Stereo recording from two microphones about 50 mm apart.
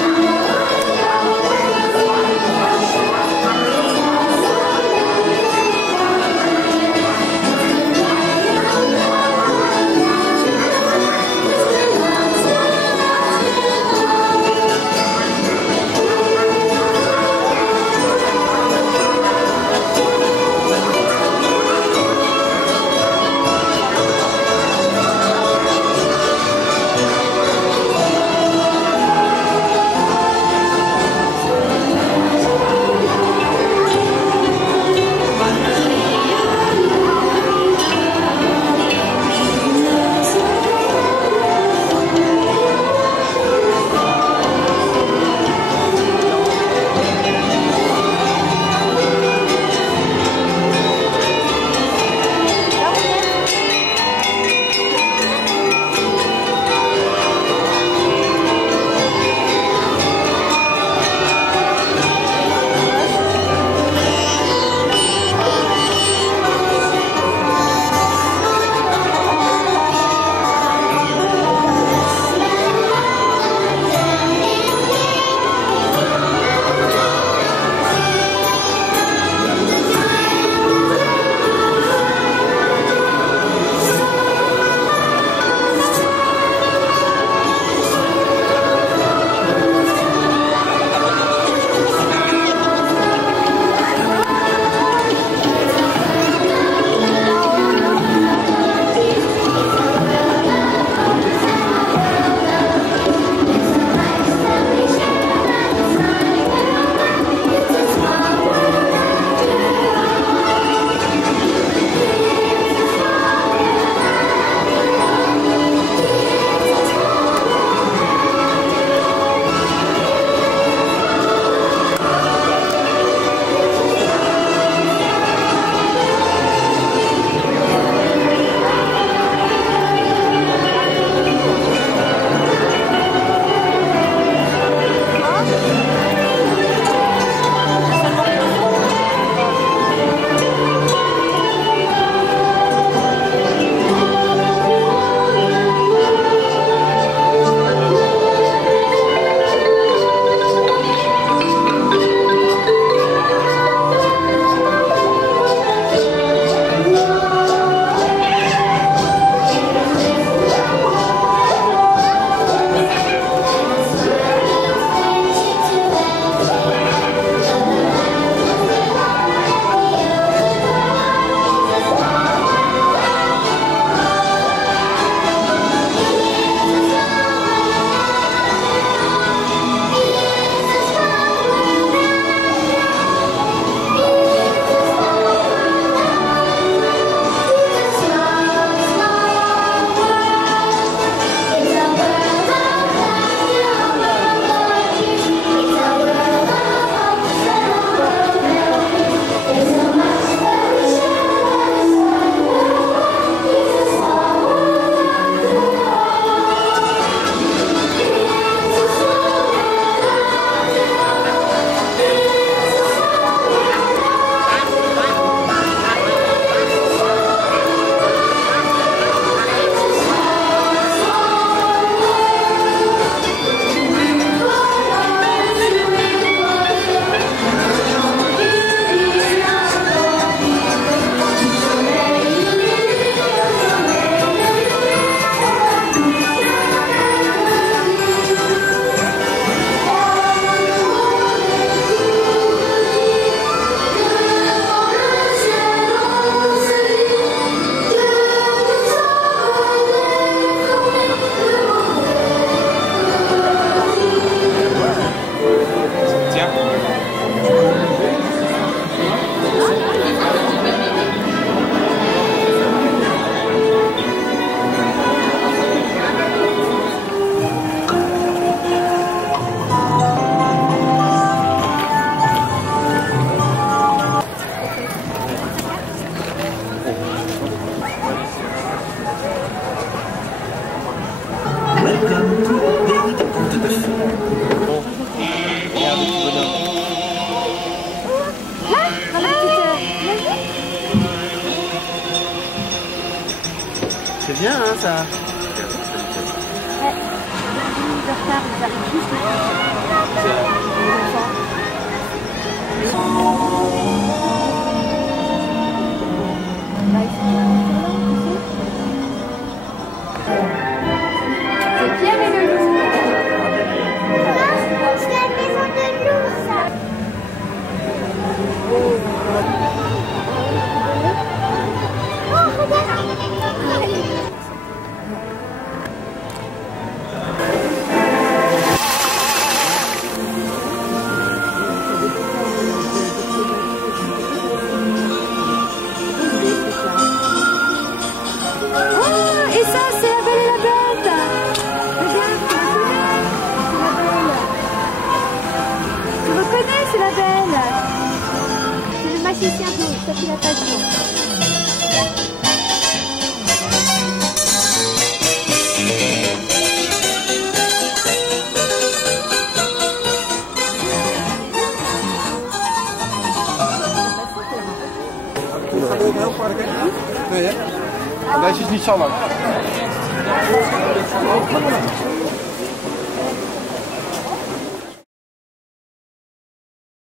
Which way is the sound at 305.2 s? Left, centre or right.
Centre.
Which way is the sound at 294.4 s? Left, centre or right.
Left.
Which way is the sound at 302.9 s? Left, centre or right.
Left.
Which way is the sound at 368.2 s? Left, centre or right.
Right.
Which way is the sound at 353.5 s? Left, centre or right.
Centre.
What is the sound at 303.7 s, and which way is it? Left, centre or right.
Music, centre.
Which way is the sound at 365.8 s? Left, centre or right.
Right.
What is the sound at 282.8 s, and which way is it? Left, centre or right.
Music, left.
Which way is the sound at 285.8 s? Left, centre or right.
Centre.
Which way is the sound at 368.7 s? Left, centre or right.
Right.